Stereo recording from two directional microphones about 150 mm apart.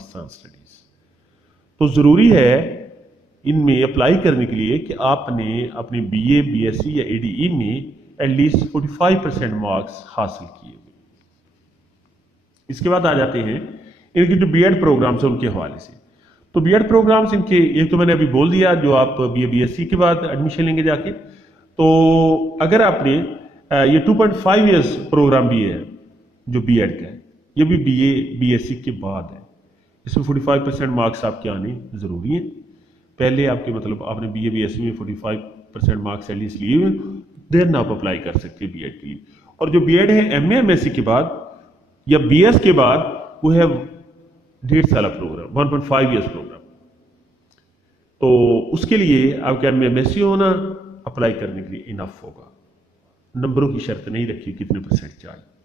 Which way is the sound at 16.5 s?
35° right (ahead or behind).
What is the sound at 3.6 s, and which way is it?
A man's voice, 40° right (ahead or behind).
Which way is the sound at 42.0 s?
45° right (ahead or behind).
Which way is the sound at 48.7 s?
45° right (ahead or behind).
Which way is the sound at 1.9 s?
45° right (ahead or behind).